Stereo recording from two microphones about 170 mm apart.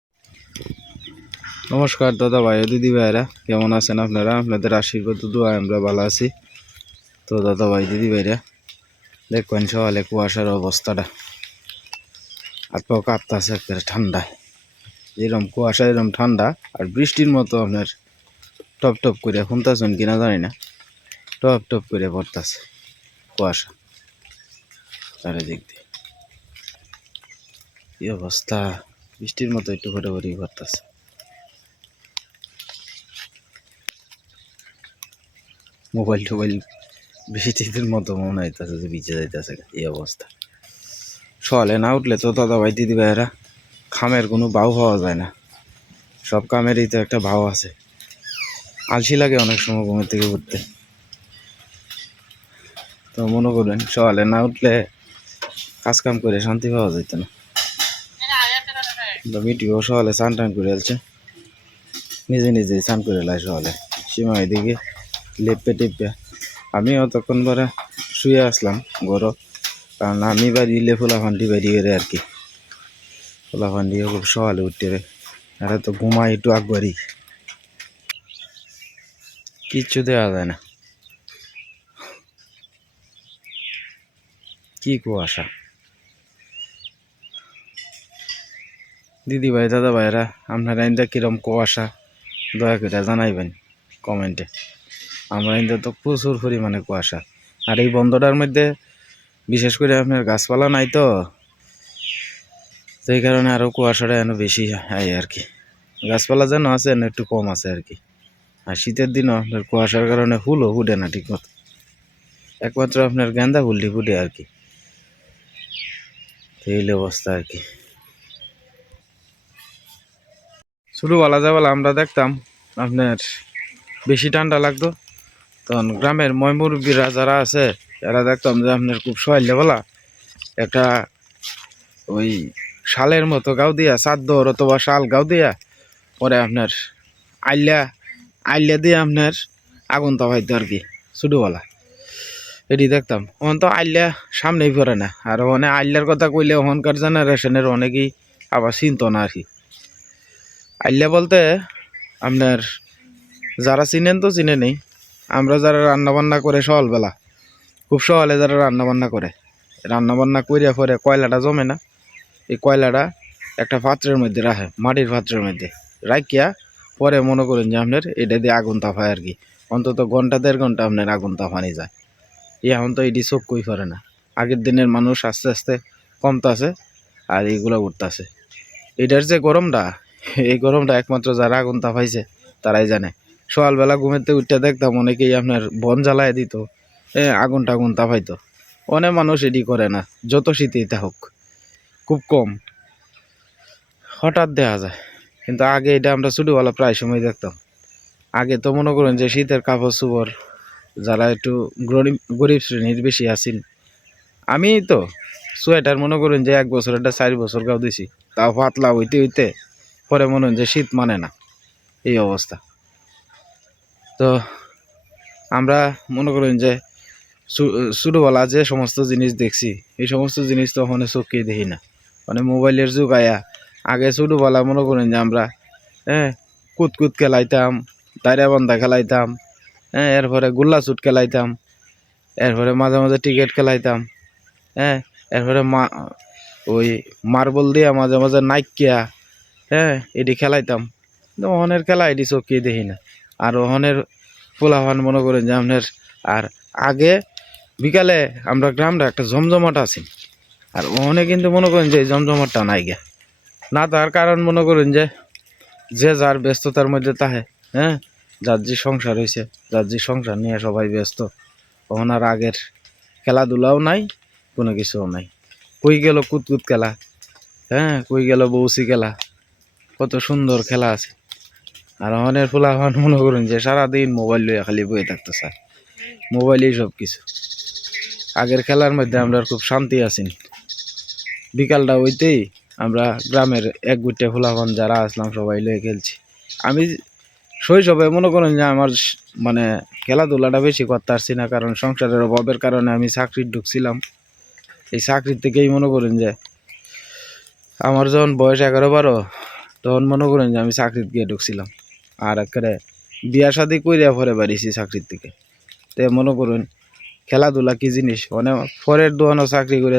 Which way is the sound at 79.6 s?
10° left (ahead or behind).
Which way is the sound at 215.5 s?
5° left (ahead or behind).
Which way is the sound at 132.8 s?
5° left (ahead or behind).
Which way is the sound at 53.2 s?
10° left (ahead or behind).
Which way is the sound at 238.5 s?
5° left (ahead or behind).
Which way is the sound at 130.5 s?
5° left (ahead or behind).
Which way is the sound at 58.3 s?
Centre (ahead or behind).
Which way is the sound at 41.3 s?
10° left (ahead or behind).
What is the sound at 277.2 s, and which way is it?
Bird, 70° left (ahead or behind).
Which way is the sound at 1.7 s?
10° left (ahead or behind).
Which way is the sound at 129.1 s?
10° left (ahead or behind).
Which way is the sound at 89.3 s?
10° left (ahead or behind).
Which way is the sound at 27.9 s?
10° left (ahead or behind).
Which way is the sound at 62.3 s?
10° left (ahead or behind).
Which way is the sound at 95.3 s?
5° left (ahead or behind).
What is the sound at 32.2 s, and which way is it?
Drip, 10° left (ahead or behind).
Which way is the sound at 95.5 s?
10° left (ahead or behind).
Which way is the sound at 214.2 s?
5° left (ahead or behind).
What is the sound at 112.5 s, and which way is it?
Speech, 10° left (ahead or behind).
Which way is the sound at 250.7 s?
5° right (ahead or behind).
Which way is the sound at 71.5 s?
10° left (ahead or behind).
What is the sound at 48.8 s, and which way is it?
Speech, 5° left (ahead or behind).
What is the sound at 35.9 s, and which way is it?
Speech, 10° left (ahead or behind).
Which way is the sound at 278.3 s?
5° left (ahead or behind).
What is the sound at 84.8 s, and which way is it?
Speech, 10° left (ahead or behind).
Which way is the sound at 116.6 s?
10° left (ahead or behind).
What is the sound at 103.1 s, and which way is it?
Speech, 10° left (ahead or behind).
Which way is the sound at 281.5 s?
5° left (ahead or behind).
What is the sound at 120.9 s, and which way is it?
Speech, 5° left (ahead or behind).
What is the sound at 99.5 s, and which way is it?
Speech, 10° left (ahead or behind).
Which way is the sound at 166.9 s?
5° left (ahead or behind).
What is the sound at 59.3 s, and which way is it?
Speech, 10° left (ahead or behind).